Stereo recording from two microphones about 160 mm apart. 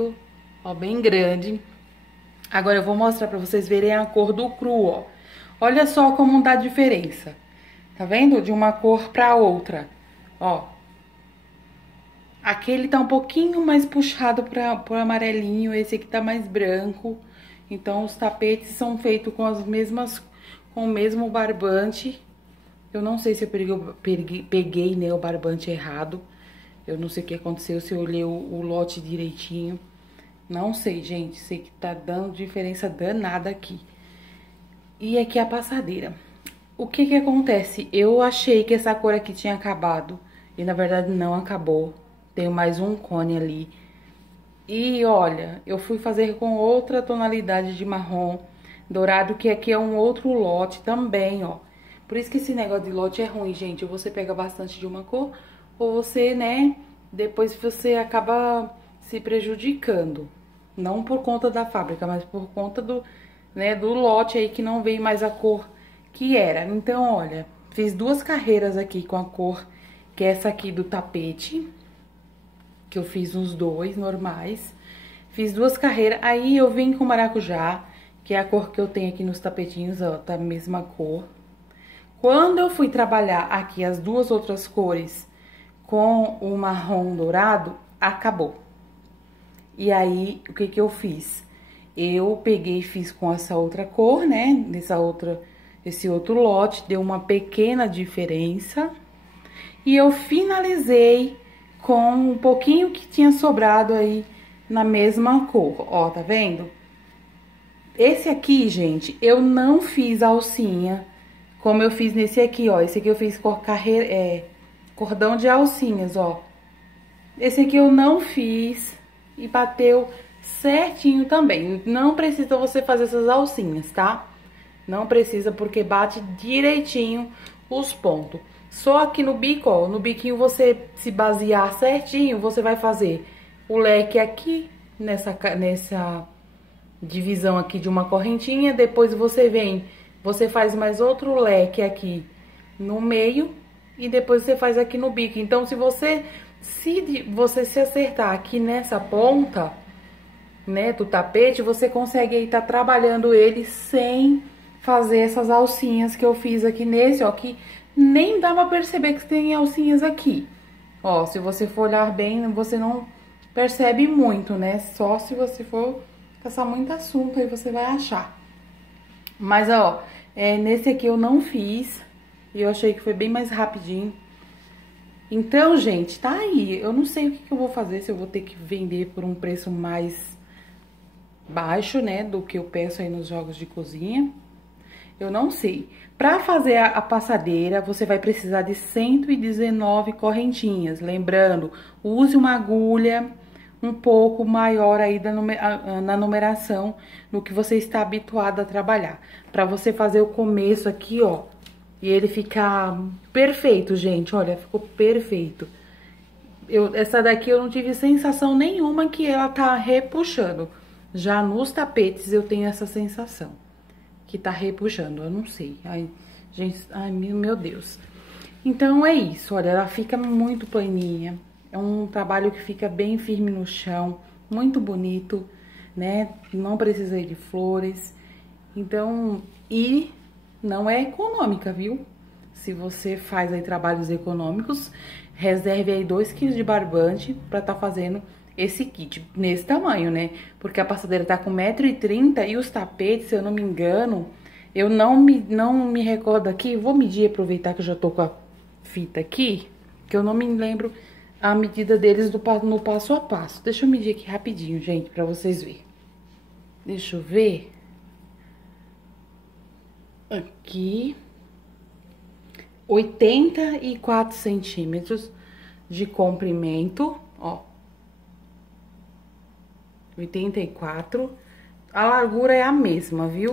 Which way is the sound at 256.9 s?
5° left (ahead or behind).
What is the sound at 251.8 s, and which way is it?
Speech, 35° right (ahead or behind).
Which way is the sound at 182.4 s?
5° right (ahead or behind).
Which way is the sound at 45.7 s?
10° right (ahead or behind).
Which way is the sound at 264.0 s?
5° right (ahead or behind).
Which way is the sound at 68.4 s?
20° right (ahead or behind).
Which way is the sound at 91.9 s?
20° right (ahead or behind).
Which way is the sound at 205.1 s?
10° right (ahead or behind).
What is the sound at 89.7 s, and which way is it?
Speech, 15° right (ahead or behind).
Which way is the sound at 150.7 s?
15° right (ahead or behind).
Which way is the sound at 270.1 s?
5° left (ahead or behind).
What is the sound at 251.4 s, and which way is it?
A woman's voice, 25° right (ahead or behind).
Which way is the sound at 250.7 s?
Centre (ahead or behind).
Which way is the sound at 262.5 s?
35° right (ahead or behind).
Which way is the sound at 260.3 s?
35° right (ahead or behind).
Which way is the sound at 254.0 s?
5° right (ahead or behind).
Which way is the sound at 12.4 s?
Centre (ahead or behind).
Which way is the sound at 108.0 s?
20° right (ahead or behind).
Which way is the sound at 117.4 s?
20° right (ahead or behind).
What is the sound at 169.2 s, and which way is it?
Speech, 15° right (ahead or behind).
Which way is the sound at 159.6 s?
15° right (ahead or behind).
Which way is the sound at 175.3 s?
15° right (ahead or behind).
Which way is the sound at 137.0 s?
10° right (ahead or behind).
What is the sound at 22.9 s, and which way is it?
Speech, 10° right (ahead or behind).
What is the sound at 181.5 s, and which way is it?
A woman's voice, 5° right (ahead or behind).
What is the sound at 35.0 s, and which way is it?
Speech, 10° right (ahead or behind).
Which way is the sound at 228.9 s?
15° right (ahead or behind).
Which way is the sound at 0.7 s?
Centre (ahead or behind).